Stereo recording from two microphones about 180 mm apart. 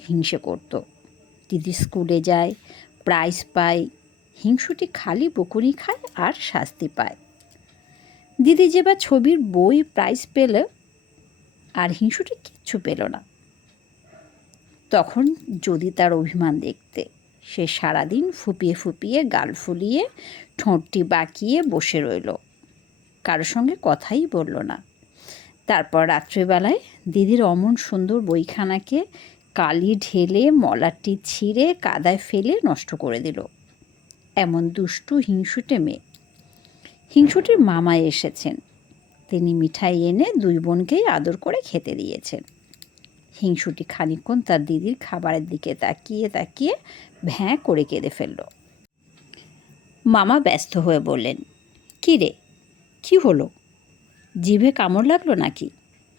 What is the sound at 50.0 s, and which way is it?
A woman's voice, 30° left (ahead or behind).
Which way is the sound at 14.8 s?
30° left (ahead or behind).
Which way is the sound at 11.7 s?
30° left (ahead or behind).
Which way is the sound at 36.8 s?
30° left (ahead or behind).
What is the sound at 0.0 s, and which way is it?
A woman's voice, 30° left (ahead or behind).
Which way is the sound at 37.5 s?
30° left (ahead or behind).